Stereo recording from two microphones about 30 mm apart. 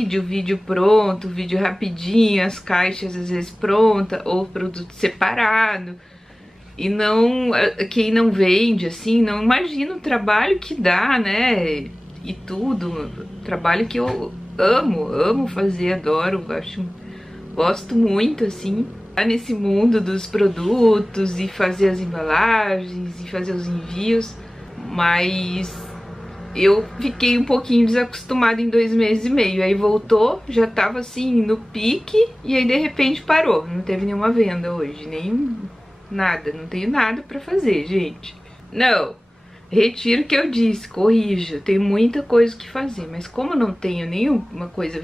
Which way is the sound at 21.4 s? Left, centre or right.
Centre.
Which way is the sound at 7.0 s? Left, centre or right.
Centre.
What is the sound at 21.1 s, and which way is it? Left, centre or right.
A woman's voice, left.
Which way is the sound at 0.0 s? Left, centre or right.
Centre.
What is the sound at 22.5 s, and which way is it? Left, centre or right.
A woman's voice, centre.